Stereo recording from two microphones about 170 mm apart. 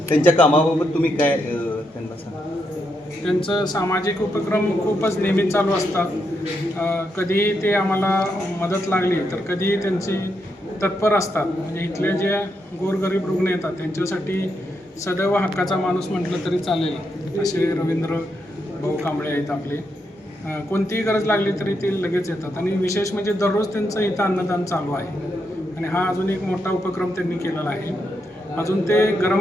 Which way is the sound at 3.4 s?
25° left (ahead or behind).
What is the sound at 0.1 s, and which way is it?
A man's voice, 10° left (ahead or behind).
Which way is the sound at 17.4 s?
15° left (ahead or behind).